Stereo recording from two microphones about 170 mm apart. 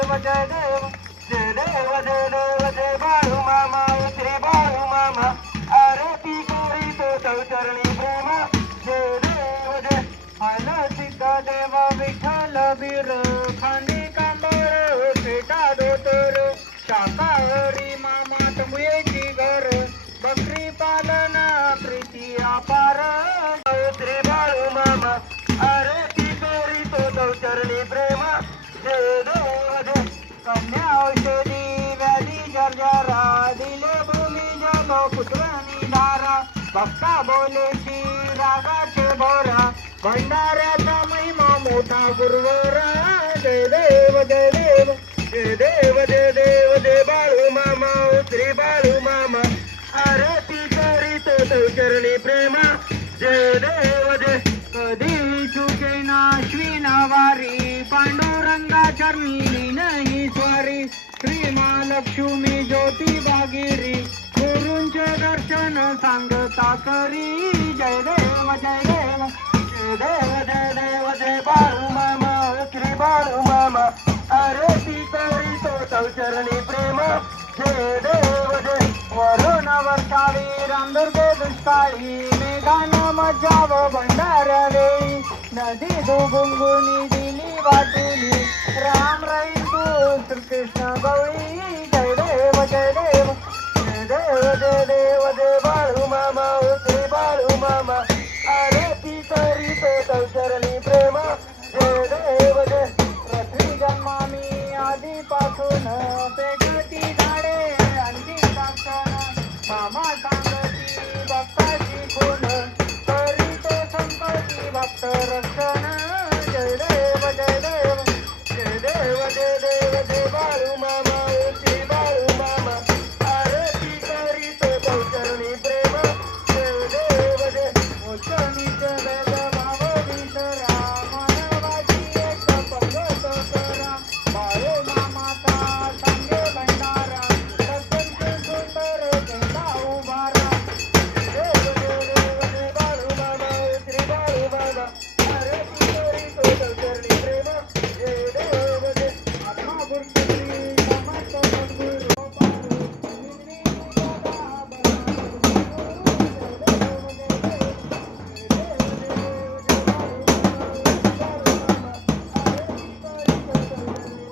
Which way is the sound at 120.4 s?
55° right (ahead or behind).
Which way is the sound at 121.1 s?
30° right (ahead or behind).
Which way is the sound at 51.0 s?
80° right.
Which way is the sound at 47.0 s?
65° right (ahead or behind).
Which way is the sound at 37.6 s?
75° right (ahead or behind).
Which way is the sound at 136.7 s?
25° right (ahead or behind).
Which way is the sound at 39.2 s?
75° right (ahead or behind).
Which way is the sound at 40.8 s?
60° right (ahead or behind).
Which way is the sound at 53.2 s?
75° right (ahead or behind).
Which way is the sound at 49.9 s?
80° right.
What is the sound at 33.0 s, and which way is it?
Music, 30° right (ahead or behind).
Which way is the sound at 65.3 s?
65° right (ahead or behind).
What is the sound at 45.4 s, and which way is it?
Music, 80° right.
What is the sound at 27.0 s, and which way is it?
Music, 35° right (ahead or behind).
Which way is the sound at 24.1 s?
55° right (ahead or behind).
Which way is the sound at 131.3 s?
25° right (ahead or behind).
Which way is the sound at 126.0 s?
15° right (ahead or behind).